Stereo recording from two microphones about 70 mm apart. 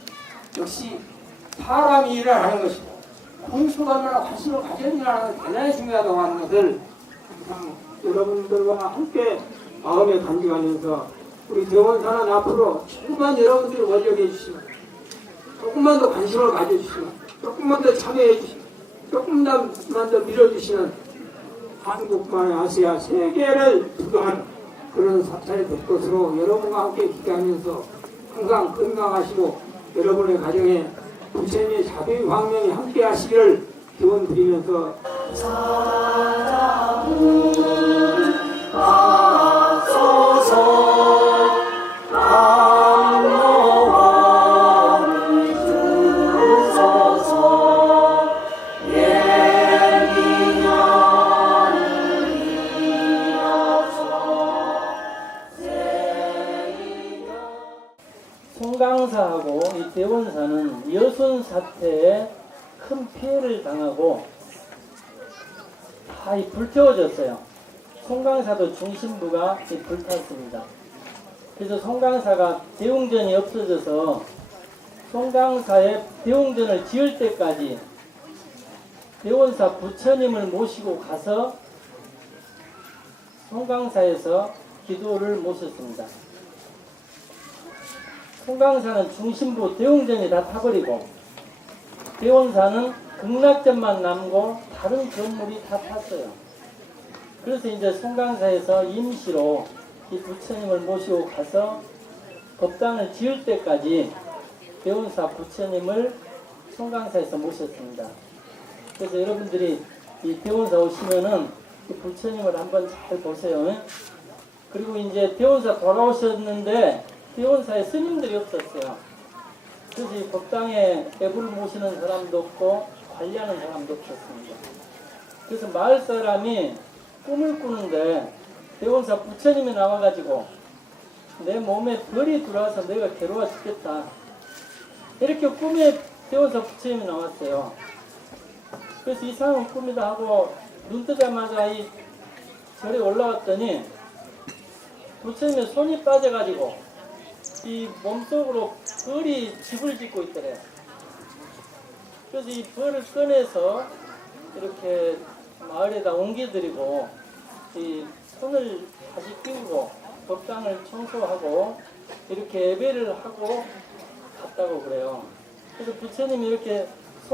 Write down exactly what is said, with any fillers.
역시 사람이 일을 하는 것이고 군수가 얼마나 관심을 가져야 되냐는 대단히 중요하다고 하는 것을 항상 여러분들과 함께 마음에 간직하면서 우리 대원사는 앞으로 조금만 여러분들이 원력해 주시면, 조금만 더 관심을 가져주시면, 조금만 더 참여해 주시면, 조금만 더 밀어주시면 한국만의 아시아 세계를 부도하는 그런 사찰이 될 것으로 여러분과 함께 기대하면서 항상 건강하시고 여러분의 가정에 부처님의 자비 광명이 함께 하시기를 기원 드리면서 송강사하고 이 대원사는 여순 사태에 큰 피해를 당하고 다 불태워졌어요. 송강사도 중심부가 불탔습니다. 그래서 송강사가 대웅전이 없어져서 송강사에 대웅전을 지을 때까지 대원사 부처님을 모시고 가서 송강사에서 기도를 모셨습니다. 송강사는 중심부 대웅전이 다 타버리고 대원사는 극락전만 남고 다른 건물이 다 탔어요. 그래서 이제 송강사에서 임시로 이 부처님을 모시고 가서 법당을 지을 때까지 대원사 부처님을 송강사에서 모셨습니다. 그래서 여러분들이 이 대원사 오시면은 이 부처님을 한번 잘 보세요. 그리고 이제 대원사 돌아오셨는데 대원사에 스님들이 없었어요. 그래서 이 법당에 애불 모시는 사람도 없고 관리하는 사람도 없었습니다. 그래서 마을 사람이 꿈을 꾸는데 대원사 부처님이 나와가지고 내 몸에 벌이 들어와서 내가 괴로워 죽겠다, 이렇게 꿈에 대원사 부처님이 나왔어요. 그래서 이상한 꿈이다 하고 눈 뜨자마자 이 절에 올라왔더니 부처님의 손이 빠져가지고 이 몸속으로 벌이 집을 짓고 있더래요. 그래서 이 벌을 꺼내서 이렇게 마을에다 옮겨드리고 이 손을 다시 끼우고 법당을 청소하고 이렇게 예배를 하고 갔다고 그래요. 그래서 부처님이 이렇게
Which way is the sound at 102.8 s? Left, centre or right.
Centre.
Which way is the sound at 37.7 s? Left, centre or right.
Left.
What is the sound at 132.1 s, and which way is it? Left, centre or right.
Speech, right.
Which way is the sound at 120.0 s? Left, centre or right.
Right.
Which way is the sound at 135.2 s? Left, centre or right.
Centre.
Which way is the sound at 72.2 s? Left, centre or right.
Centre.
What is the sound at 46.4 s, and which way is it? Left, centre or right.
Choir, centre.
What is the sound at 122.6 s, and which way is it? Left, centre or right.
Speech, right.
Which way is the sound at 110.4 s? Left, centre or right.
Centre.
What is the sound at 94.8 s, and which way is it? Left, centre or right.
Speech, centre.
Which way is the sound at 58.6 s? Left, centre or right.
Centre.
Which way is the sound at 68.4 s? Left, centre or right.
Centre.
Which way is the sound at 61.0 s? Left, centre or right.
Centre.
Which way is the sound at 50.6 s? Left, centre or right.
Centre.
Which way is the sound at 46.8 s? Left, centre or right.
Left.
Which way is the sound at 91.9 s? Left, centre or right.
Left.